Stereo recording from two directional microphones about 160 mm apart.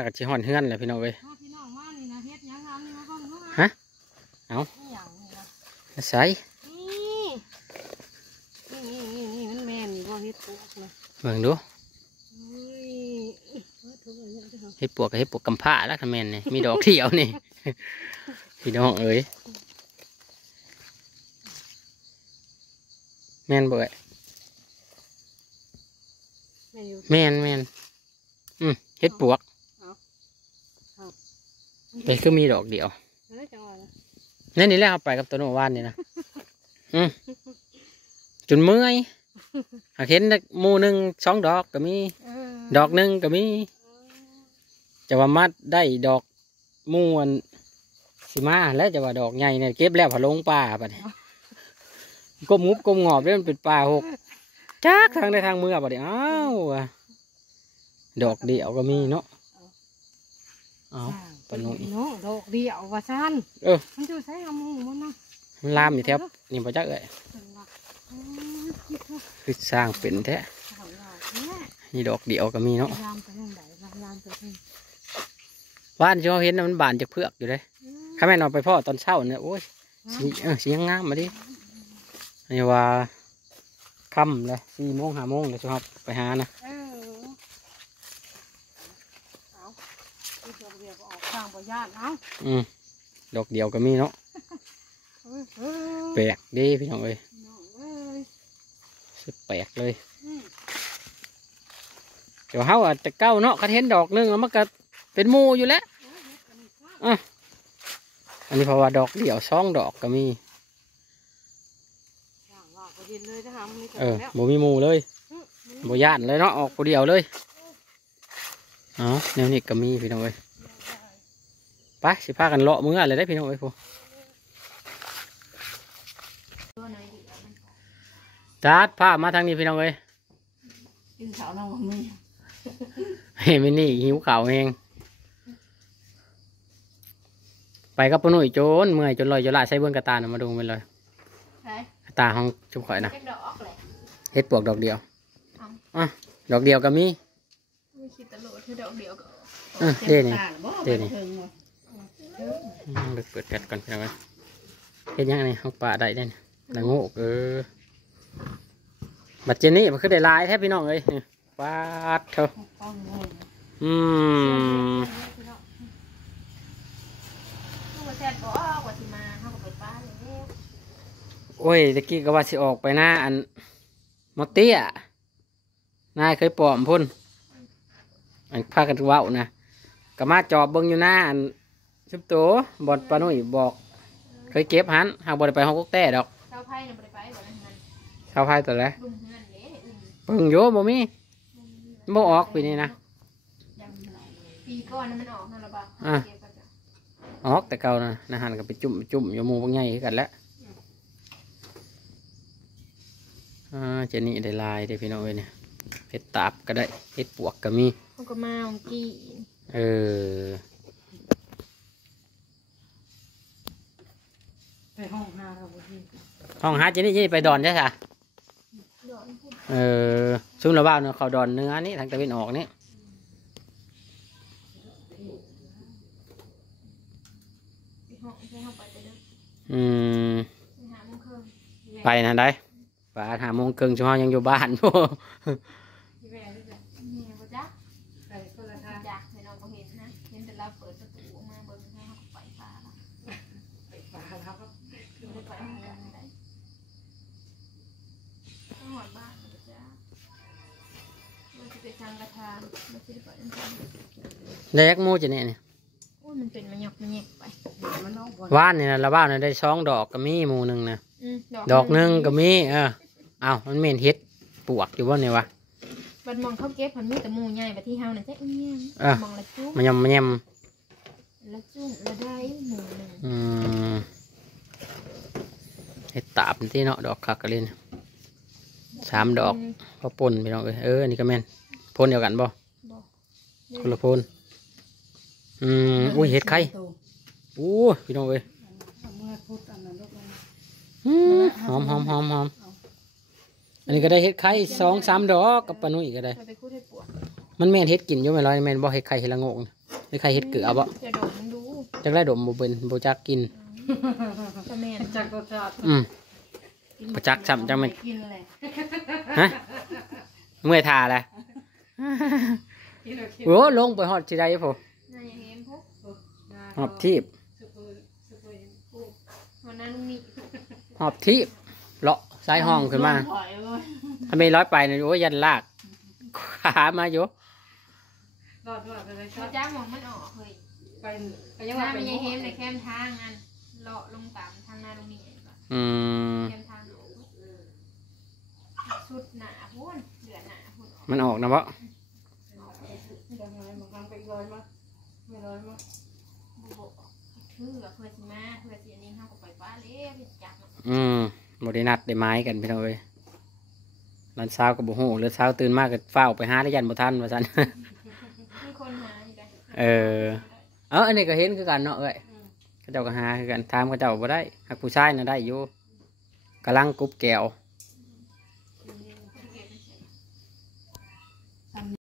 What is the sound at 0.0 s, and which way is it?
Speech, 10° right (ahead or behind).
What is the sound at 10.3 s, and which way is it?
Snake, 20° right (ahead or behind).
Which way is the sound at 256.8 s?
5° right (ahead or behind).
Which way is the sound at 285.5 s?
15° right (ahead or behind).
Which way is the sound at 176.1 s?
5° right (ahead or behind).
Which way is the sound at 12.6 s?
45° right (ahead or behind).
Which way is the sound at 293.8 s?
35° right (ahead or behind).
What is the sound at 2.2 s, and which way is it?
Cricket, 20° right (ahead or behind).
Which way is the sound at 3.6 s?
10° right (ahead or behind).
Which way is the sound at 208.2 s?
10° left (ahead or behind).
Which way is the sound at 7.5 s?
Centre (ahead or behind).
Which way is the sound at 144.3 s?
20° right (ahead or behind).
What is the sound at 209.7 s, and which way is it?
Speech, 10° right (ahead or behind).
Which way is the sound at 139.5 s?
15° right (ahead or behind).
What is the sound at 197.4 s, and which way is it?
Speech, 15° right (ahead or behind).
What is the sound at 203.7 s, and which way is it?
Speech, 10° right (ahead or behind).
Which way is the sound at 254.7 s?
25° right (ahead or behind).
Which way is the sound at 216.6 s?
10° right (ahead or behind).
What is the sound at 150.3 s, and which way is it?
Speech, 40° right (ahead or behind).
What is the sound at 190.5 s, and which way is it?
Speech, centre (ahead or behind).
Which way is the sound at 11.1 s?
10° right (ahead or behind).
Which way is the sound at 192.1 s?
5° right (ahead or behind).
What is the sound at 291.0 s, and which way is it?
Speech, 30° right (ahead or behind).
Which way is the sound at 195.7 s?
15° right (ahead or behind).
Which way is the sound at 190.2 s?
15° right (ahead or behind).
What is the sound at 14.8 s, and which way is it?
Speech, 10° right (ahead or behind).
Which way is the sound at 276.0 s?
15° right (ahead or behind).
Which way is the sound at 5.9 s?
20° right (ahead or behind).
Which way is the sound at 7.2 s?
20° right (ahead or behind).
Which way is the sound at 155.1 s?
15° right (ahead or behind).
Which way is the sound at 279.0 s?
10° right (ahead or behind).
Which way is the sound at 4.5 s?
30° right (ahead or behind).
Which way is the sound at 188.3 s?
15° right (ahead or behind).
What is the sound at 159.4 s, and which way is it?
Speech, 20° right (ahead or behind).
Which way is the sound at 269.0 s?
15° right (ahead or behind).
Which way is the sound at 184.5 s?
10° right (ahead or behind).